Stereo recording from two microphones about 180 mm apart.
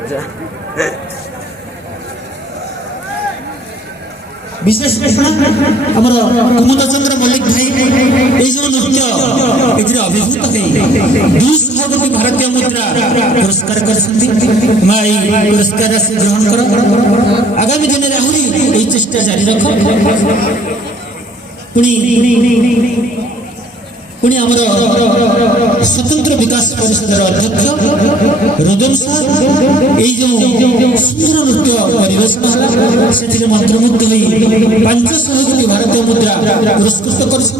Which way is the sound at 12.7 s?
40° left (ahead or behind).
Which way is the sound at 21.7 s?
45° left (ahead or behind).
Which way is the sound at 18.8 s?
45° left (ahead or behind).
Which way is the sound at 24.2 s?
45° left (ahead or behind).